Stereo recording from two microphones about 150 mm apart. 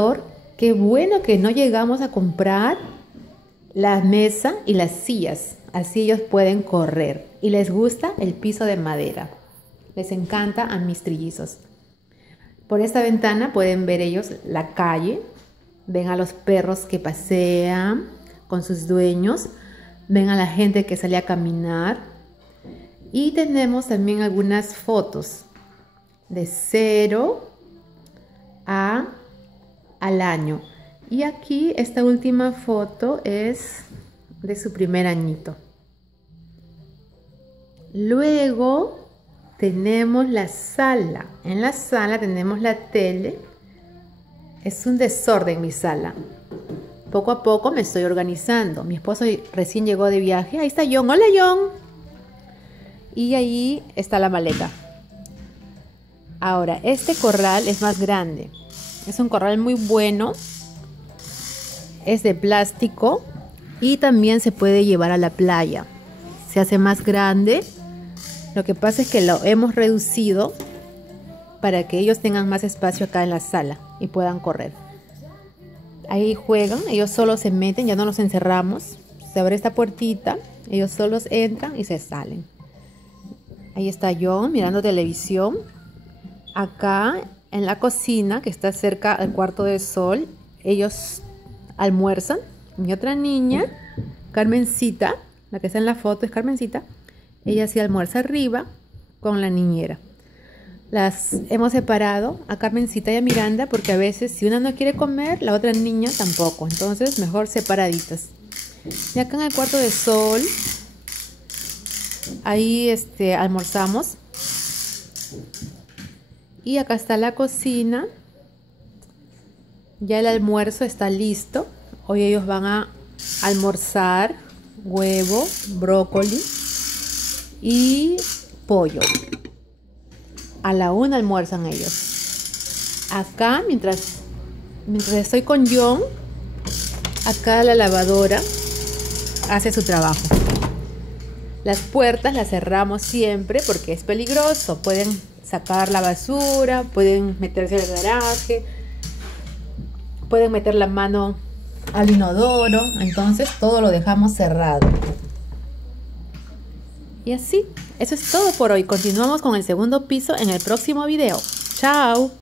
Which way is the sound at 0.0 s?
15° left (ahead or behind).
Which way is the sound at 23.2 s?
5° left (ahead or behind).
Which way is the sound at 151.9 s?
20° left (ahead or behind).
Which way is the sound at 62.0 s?
10° left (ahead or behind).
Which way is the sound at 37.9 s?
Centre (ahead or behind).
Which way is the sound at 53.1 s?
10° left (ahead or behind).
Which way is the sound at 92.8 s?
5° left (ahead or behind).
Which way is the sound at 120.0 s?
Centre (ahead or behind).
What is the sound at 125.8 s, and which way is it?
Ratchet, 20° left (ahead or behind).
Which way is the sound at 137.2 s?
25° left (ahead or behind).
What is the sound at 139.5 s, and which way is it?
Speech, 15° left (ahead or behind).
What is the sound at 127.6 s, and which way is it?
Speech, 15° left (ahead or behind).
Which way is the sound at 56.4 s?
10° left (ahead or behind).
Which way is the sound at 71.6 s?
10° left (ahead or behind).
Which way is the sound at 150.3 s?
5° left (ahead or behind).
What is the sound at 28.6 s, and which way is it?
A woman's voice, centre (ahead or behind).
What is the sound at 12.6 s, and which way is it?
A woman's voice, 5° left (ahead or behind).